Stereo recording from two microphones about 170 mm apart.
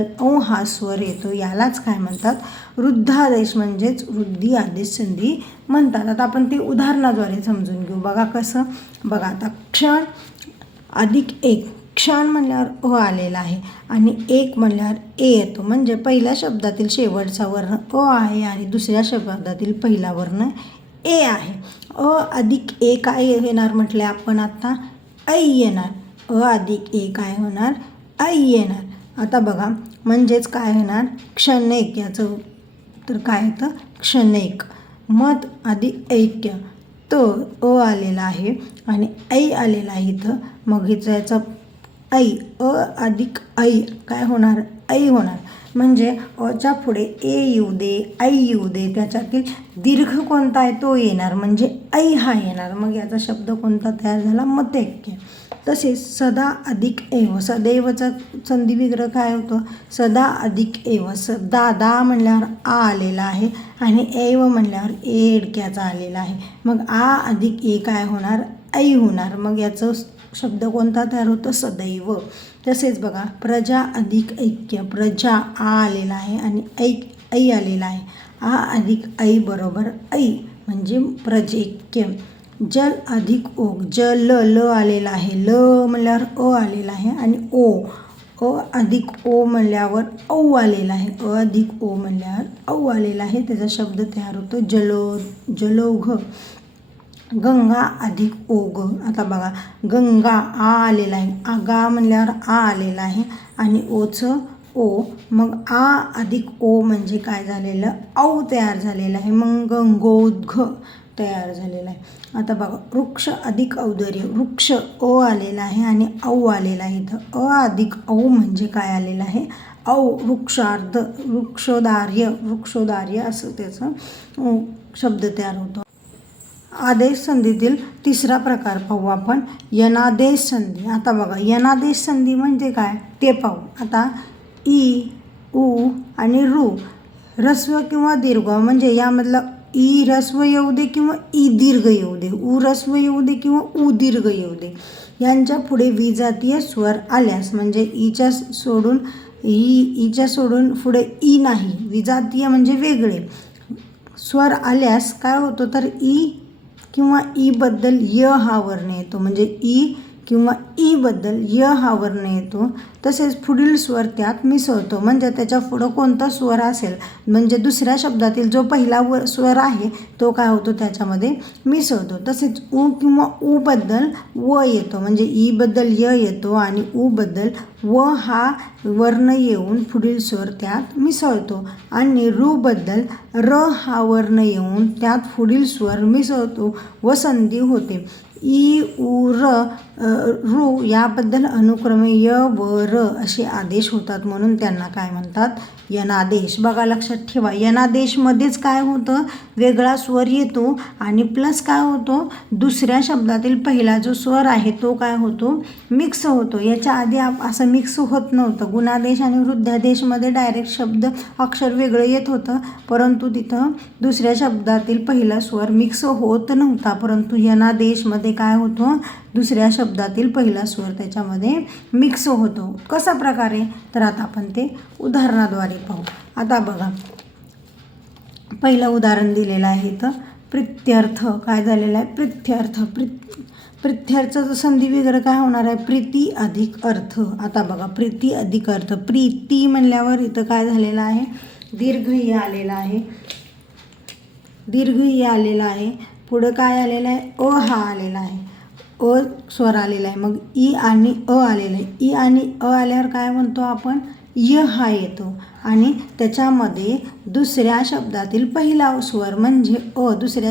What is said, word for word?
औ हा स्वर येतो, यालाच काय म्हणतात, वृद्धादेश म्हणजेच वृद्धी आदेश संधी म्हणतात. आता आपण ते उदाहरणाद्वारे समजून घेऊ. बघा कसं, बघा आता क्षण अधिक एक, क्षण म्हणल्यावर अ आलेला आहे आणि एक म्हणल्यावर ए येतो, म्हणजे पहिल्या शब्दातील शेवटचा वर्ण अ आहे आणि दुसऱ्या शब्दातील पहिला वर्ण ए आहे. अ अधिक ए काय येणार म्हटलं आपण आता, ऐ येणार. अ अधिक ए काय होणार, ऐ येणार. आता बघा म्हणजेच काय होणार, क्षणैक, याचं तर काय येतं, क्षणैक. मत अधिक ऐक्य, तो अ आलेला आहे आणि ऐ आलेला आहे इथं, मग इथं याचा ऐ, अ अधिक ऐ काय होणार, ऐ होणार. म्हणजे अच्या पुढे ए येऊ दे, ऐ येऊ दे, त्याच्यातील दीर्घ कोणता आहे तो येणार, म्हणजे ऐ हा येणार. मग याचा शब्द कोणता तयार झाला, मतैक्य. तसेच सदा अधिक एव, सदैवचा संधी विग्रह काय होतो, सदा अधिक एव. सदा दा म्हणल्यावर आ आलेला आहे आणि एव म्हणल्यावर ए एडक्याचा आलेला आहे, मग आ अधिक ए काय होणार, ऐ होणार. मग याचं शब्द कोणता तयार होतो, सदैव. तसेच बघा प्रजा अधिक ऐक्य, प्रजा आ आलेला आहे आणि ऐक ऐ आलेला आहे. आ अधिक ऐ बरोबर ऐ म्हणजे प्रजैक्य. जल अधिक ओक, जल ल आलेला आहे, ल म्हणल्यावर अ आलेला आहे आणि ओ, अ अधिक ओ म्हणल्यावर औ आलेला आहे, अ अधिक ओ म्हणल्यावर औ आलेला आहे, त्याचा शब्द तयार होतो जलो जलौघ. गंगा अधिक ओघ, आता बघा गंगा आ आलेला आहे, आगा म्हणल्यावर आ आलेला आहे आणि ओचं ओ, मग आ अधिक ओ म्हणजे काय झालेलं, औ तयार झालेलं आहे, मग गंगोद्घ तयार झालेला आहे. आता बघा वृक्ष अधिक औदर्य, वृक्ष अ आलेला आहे आणि औ आलेला आहे, इथं अ अधिक औ म्हणजे काय आलेलं आहे, औ. वृक्षार्ध, वृक्षोदार्य, वृक्षोदार्य असं त्याचं शब्द तयार होतो. आदेश संधीतील तिसरा प्रकार पाहू आपण, यनादेश संधी. आता बघा यनादेश संधी म्हणजे काय ते पाहू. आता ई, उ आणि रू, ह्रस्व किंवा दीर्घ, म्हणजे यामधलं ई ह्रस्व येऊ दे किंवा ई दीर्घ येऊ दे, उ ह्रस्व येऊ दे किंवा उ दीर्घ येऊ दे, यांच्या पुढे विजातीय स्वर आल्यास, म्हणजे ईच्या सोडून ई ईच्या सोडून पुढे ई नाही, विजातीय म्हणजे वेगळे स्वर आल्यास काय होतं, तर ई किंवा ईबद्दल य हा वर्ण येतो, म्हणजे ई किंवा ईबद्दल य हा वर्ण येतो. तसेच पुढील स्वर त्यात मिसळतो, म्हणजे त्याच्या पुढं कोणता स्वर असेल, म्हणजे दुसऱ्या शब्दातील जो पहिला व स्वर आहे तो काय होतो त्याच्यामध्ये मिसळतो. तसेच उ किंवा ऊबद्दल व येतो, म्हणजे ईबद्दल य येतो आणि ऊबद्दल व हा वर्ण येऊन पुढील स्वर त्यात मिसळतो आणि रूबद्दल र हा वर्ण येऊन त्यात पुढील स्वर मिसळतो व संधी होते. ई, उ, र, रू याबद्दल अनुक्रमे य व र असे आदेश होतात, म्हणून त्यांना काय म्हणतात, यनादेश. बघा लक्षात ठेवा, यनादेशमध्येच काय होतं, वेगळा स्वर येतो आणि प्लस काय होतो, दुसऱ्या शब्दातील पहिला जो स्वर आहे तो काय होतो, मिक्स होतो. याच्या आधी असं मिक्स होत नव्हतं. गुणादेश आणि वृद्धादेशमध्ये डायरेक्ट शब्द अक्षर वेगळं येत होतं, परंतु तिथं दुसऱ्या शब्दातील पहिला स्वर मिक्स होत नव्हता, परंतु यनादेशमध्ये काय होतं, दुसऱ्या शब्दातील पहिला स्वर त्याच्यामध्ये मिक्स होतो. कसा प्रकारे, तर आता आपण ते उदाहरणाद्वारे पाहू. आता बघा पहिलं उदाहरण दिलेलं आहे इथं, प्रित्यर्थ. काय झालेलं आहे, प्रित्यर्थ. प्रि प्रित्यर्थाचं संधी वगैरे काय होणार आहे, प्रीती अधिक अर्थ. आता बघा प्रीती अधिक अर्थ, प्रीती म्हणल्यावर इथं काय झालेलं आहे, दीर्घ इ आलेला आहे, दीर्घ इ आलेला आहे, पुढं काय आलेलं आहे, अ हा आलेला आहे, अ स्वर आलेला आहे, मग ई आणि अ आलेला आहे. ई आणि अ आल्यावर काय म्हणतो आपण, य हा येतो आणि त्याच्यामध्ये दुसऱ्या शब्दातील पहिला स्वर म्हणजे अ, दुसऱ्या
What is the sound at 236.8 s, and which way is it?
A woman's voice, 25° left (ahead or behind).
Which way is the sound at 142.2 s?
20° left (ahead or behind).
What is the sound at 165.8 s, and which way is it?
Speech, 15° left (ahead or behind).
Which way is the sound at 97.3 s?
20° left (ahead or behind).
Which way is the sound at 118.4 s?
20° left (ahead or behind).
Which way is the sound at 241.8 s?
Centre (ahead or behind).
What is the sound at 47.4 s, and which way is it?
A woman's voice, 15° left (ahead or behind).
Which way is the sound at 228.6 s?
25° left (ahead or behind).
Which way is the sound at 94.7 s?
20° left (ahead or behind).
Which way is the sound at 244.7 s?
25° left (ahead or behind).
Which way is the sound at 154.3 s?
20° left (ahead or behind).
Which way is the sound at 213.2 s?
15° left (ahead or behind).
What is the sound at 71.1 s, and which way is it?
A woman's voice, 20° left (ahead or behind).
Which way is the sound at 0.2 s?
15° left (ahead or behind).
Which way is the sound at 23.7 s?
25° left (ahead or behind).